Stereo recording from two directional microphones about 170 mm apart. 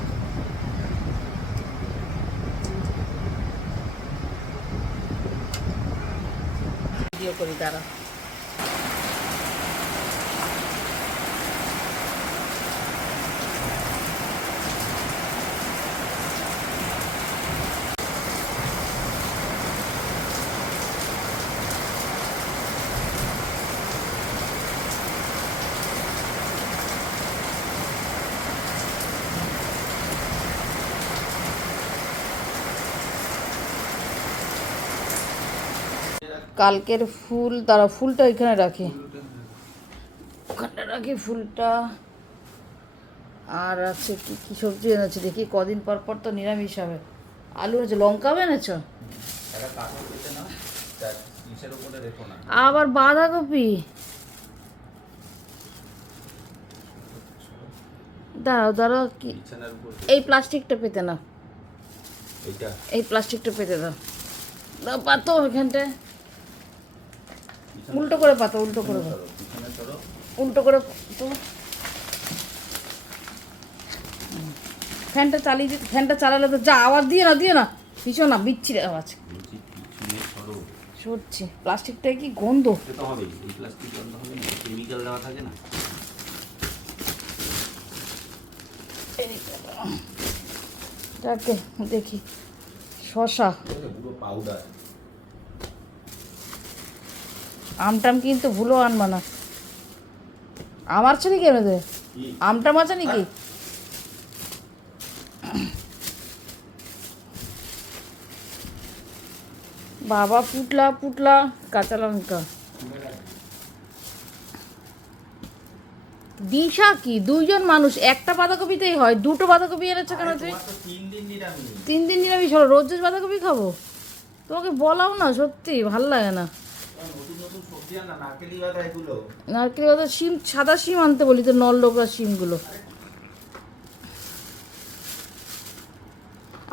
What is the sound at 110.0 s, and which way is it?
Speech, 5° right (ahead or behind).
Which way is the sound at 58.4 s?
10° left (ahead or behind).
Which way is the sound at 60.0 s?
5° right (ahead or behind).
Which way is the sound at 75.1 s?
15° left (ahead or behind).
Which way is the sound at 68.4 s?
10° left (ahead or behind).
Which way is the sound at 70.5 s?
10° left (ahead or behind).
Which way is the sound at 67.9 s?
10° left (ahead or behind).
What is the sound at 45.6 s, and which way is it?
A woman's voice, 10° right (ahead or behind).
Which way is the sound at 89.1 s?
15° left (ahead or behind).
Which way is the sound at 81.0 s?
15° right (ahead or behind).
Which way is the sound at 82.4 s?
Centre (ahead or behind).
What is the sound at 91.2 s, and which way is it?
Speech, 15° left (ahead or behind).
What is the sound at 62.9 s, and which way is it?
A woman's voice, centre (ahead or behind).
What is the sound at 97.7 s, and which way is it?
Speech, 5° left (ahead or behind).